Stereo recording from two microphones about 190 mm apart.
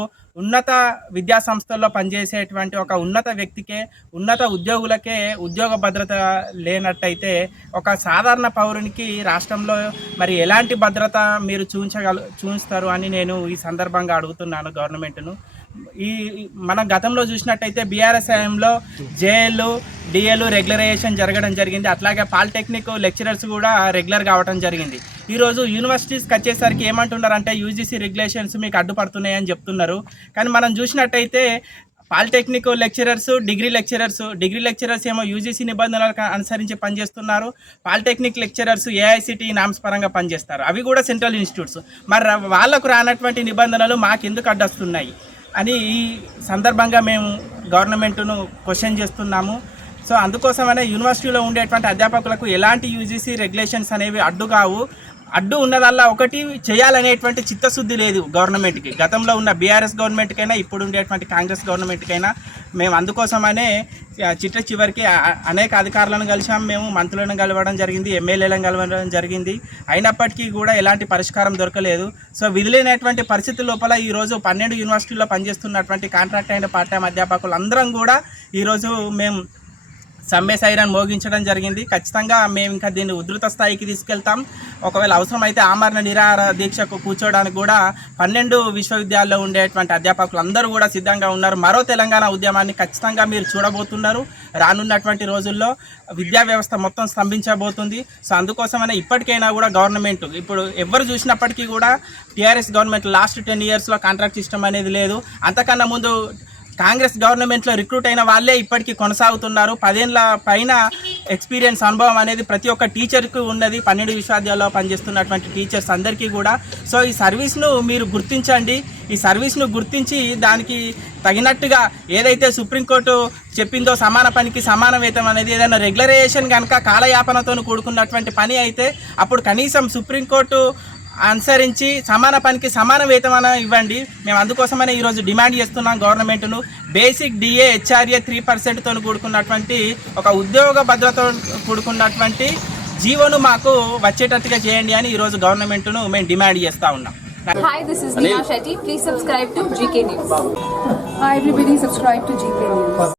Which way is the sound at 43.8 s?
5° right (ahead or behind).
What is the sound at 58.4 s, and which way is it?
Speech, 25° right (ahead or behind).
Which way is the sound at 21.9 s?
5° right (ahead or behind).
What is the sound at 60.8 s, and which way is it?
Speech, 25° right (ahead or behind).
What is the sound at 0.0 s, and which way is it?
Speech, 10° right (ahead or behind).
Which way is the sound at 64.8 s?
25° right (ahead or behind).